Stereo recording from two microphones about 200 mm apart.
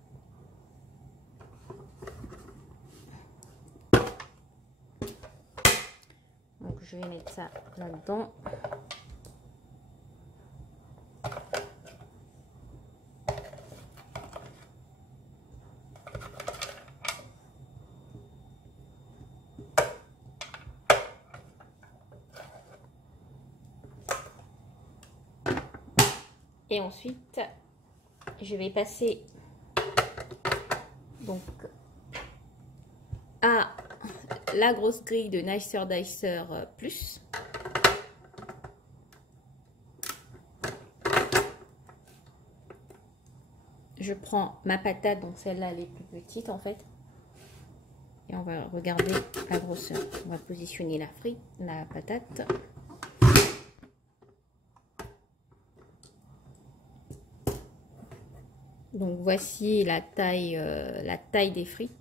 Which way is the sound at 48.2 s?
45° left (ahead or behind).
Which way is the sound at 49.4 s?
45° left (ahead or behind).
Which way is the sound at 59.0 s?
40° left (ahead or behind).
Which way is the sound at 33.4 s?
40° left (ahead or behind).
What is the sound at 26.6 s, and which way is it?
Speech, 30° left (ahead or behind).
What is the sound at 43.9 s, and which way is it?
A woman's voice, 40° left (ahead or behind).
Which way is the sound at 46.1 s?
15° left (ahead or behind).